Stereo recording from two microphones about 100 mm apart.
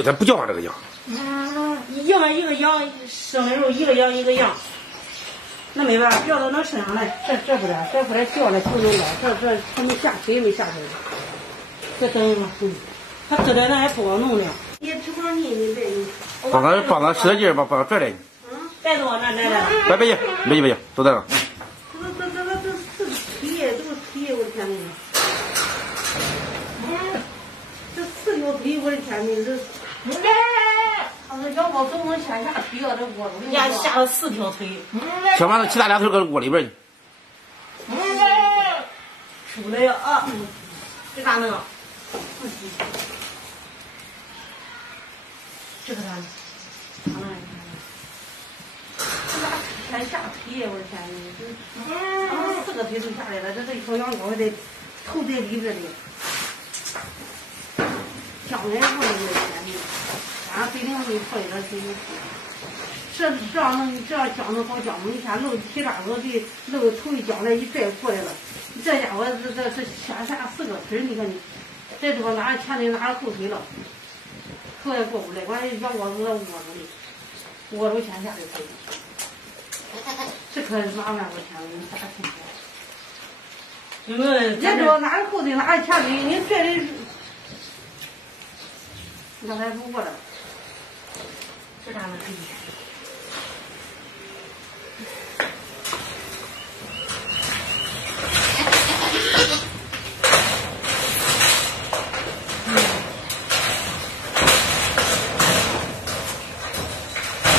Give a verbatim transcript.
咱不叫上这个羊。嗯，一叫一个羊生的时候一个羊一个羊，那没办法，掉到那身上来，这这不来，这不来掉了就能来，这这他们下水没下水，这等嘛，嗯，他这点咱还不好弄呢。你指光你你别你，帮他帮他使点劲，把把他拽来。嗯，带着我那来来。别别别别别都在这。这这这这这这腿，这个腿，我的天哪！这四条腿，我的天哪，这。他说要我都能先下腿啊，这窝子。人家下了四条腿。先把那其他俩腿搁窝里边去。出来呀啊！这咋弄？这个咋弄？咋弄？这咋全下腿呀？我的天哪！这他们四个腿都下来了，这这一条羊羔还得头在里边的。将来上的这天哪！俺非得给退了，这这样能这样讲能好讲吗？你看露铁大子给露头一将来一拽过来了，这家伙这这这下下四个腿，你看你，这地方拿着前腿拿着后腿了，头也过不来，完羊羔子在窝子里，窝着前下的腿，这可麻烦我天，你啥情况？你们这地方拿着后腿拿着前腿，你拽的，刚才不过了。这咋能可以？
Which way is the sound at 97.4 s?
20° left (ahead or behind).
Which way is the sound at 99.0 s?
Centre (ahead or behind).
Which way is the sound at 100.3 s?
20° left (ahead or behind).